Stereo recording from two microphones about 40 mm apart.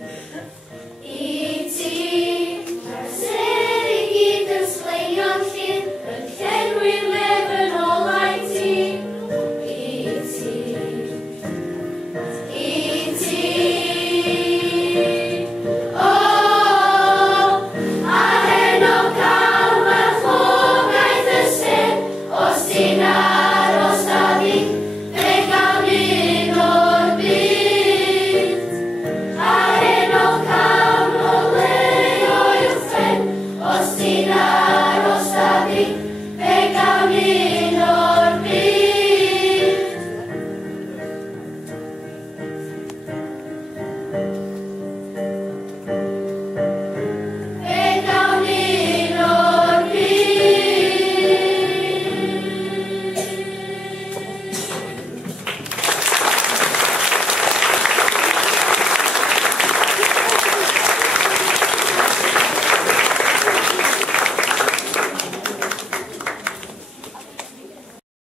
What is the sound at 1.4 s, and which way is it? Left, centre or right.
Music, centre.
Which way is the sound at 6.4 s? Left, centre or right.
Centre.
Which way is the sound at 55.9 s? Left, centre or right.
Centre.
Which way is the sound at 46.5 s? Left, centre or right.
Centre.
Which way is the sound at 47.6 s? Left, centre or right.
Centre.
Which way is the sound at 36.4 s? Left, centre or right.
Centre.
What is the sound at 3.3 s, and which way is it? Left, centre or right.
Child singing, centre.